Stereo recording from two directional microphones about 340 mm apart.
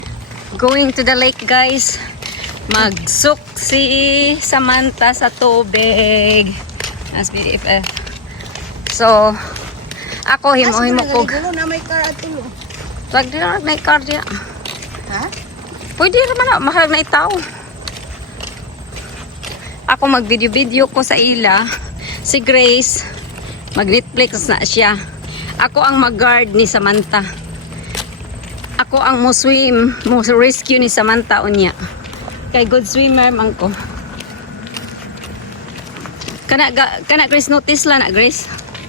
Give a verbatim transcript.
Going to the lake, guys. Magsuk si Samantha sa tubig. As B F F. So, ako himo-himo ko. Na may car at tulo. Wag din na may car diya. Ha? Pwede naman na mahal na itaw. Ako mag-video-video ko sa ila. Si Grace mag-Netflix na siya. Ako ang mag-guard ni Samantha. Ako ang mo-swim, mo-rescue ni Samantha unya. Kay good swimmer man ko. Kana kana Grace notice la na Grace.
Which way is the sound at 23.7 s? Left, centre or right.
Centre.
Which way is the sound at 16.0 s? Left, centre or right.
Centre.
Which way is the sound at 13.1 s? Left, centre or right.
Centre.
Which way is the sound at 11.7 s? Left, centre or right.
Centre.